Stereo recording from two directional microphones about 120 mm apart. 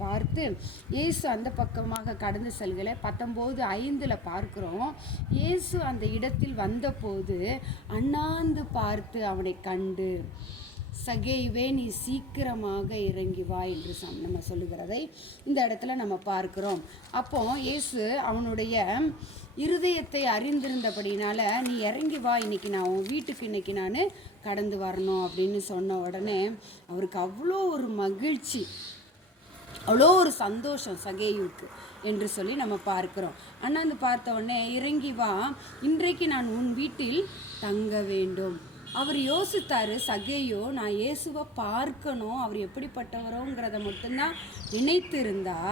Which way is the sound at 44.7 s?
45° left (ahead or behind).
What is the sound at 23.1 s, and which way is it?
A woman's voice, 45° left (ahead or behind).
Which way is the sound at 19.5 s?
55° left (ahead or behind).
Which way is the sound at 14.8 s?
40° left (ahead or behind).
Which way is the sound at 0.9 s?
40° left (ahead or behind).